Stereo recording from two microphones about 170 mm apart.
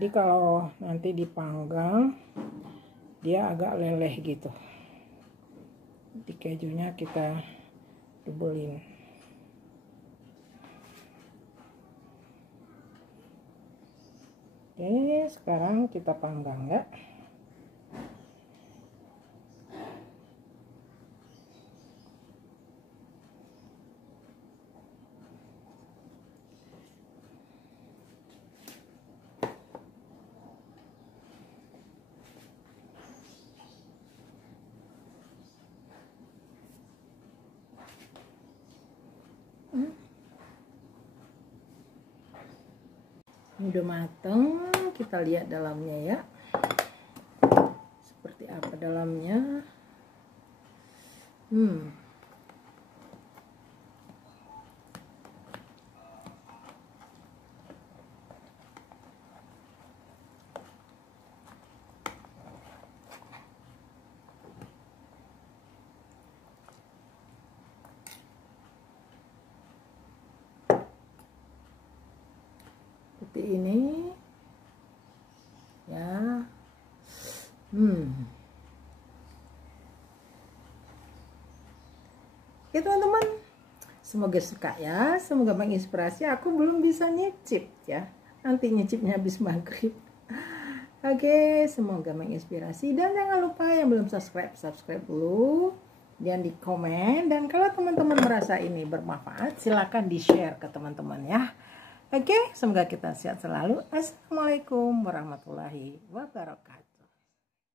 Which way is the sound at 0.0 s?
40° right (ahead or behind).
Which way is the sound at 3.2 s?
40° right (ahead or behind).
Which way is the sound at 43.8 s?
20° right (ahead or behind).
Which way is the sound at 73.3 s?
20° right (ahead or behind).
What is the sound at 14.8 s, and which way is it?
Speech, 55° right (ahead or behind).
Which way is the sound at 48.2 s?
20° right (ahead or behind).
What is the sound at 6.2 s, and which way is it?
Speech, 45° right (ahead or behind).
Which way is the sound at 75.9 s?
20° right (ahead or behind).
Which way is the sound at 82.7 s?
20° right (ahead or behind).